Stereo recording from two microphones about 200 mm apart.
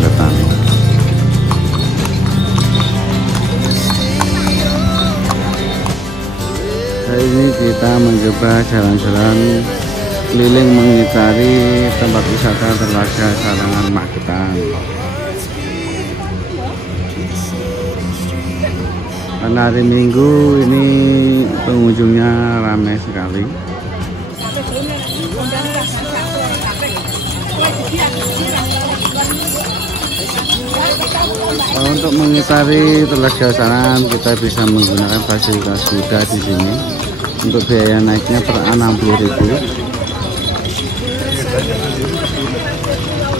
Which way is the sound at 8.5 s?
15° right (ahead or behind).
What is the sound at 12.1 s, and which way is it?
Speech, centre (ahead or behind).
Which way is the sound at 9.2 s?
Centre (ahead or behind).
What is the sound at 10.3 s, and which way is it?
Music, 15° right (ahead or behind).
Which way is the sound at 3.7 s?
Centre (ahead or behind).